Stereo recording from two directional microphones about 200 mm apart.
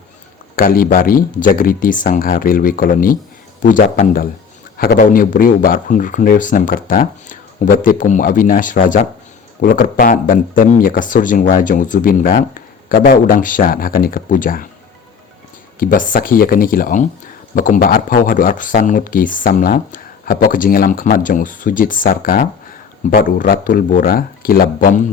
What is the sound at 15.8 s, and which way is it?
Speech, 45° left (ahead or behind).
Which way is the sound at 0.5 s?
45° left (ahead or behind).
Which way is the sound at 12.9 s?
50° left (ahead or behind).